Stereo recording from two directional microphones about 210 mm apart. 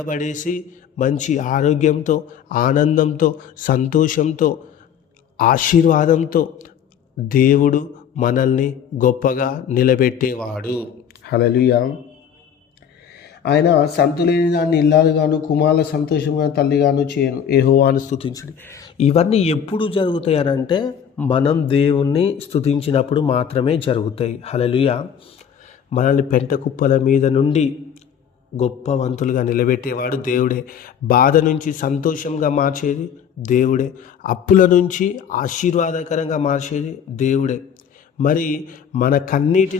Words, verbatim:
పడేసి మంచి ఆరోగ్యంతో, ఆనందంతో, సంతోషంతో, ఆశీర్వాదంతో దేవుడు మనల్ని గొప్పగా నిలబెట్టేవాడు. హల్లెలూయా. ఆయన సంతులేని దాన్ని ఇల్లాలుగాను, కుమారుల సంతోషంగా తల్లిగాను చేయను, యెహోవాను స్తుతించుడి. ఇవన్నీ ఎప్పుడు జరుగుతాయి అని అంటే మనం దేవుణ్ణి స్తుతించినప్పుడు మాత్రమే జరుగుతాయి. హల్లెలూయా. మనల్ని పెంట కుప్పల మీద నుండి గొప్పవంతులుగా నిలబెట్టేవాడు దేవుడే. బాధ నుంచి సంతోషంగా మార్చేది దేవుడే. అప్పుల నుంచి ఆశీర్వాదకరంగా మార్చేది దేవుడే. మరి మన కన్నీటిని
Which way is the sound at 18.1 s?
25° left (ahead or behind).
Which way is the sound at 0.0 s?
35° left (ahead or behind).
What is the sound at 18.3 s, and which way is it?
Speech, 15° left (ahead or behind).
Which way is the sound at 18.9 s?
30° left (ahead or behind).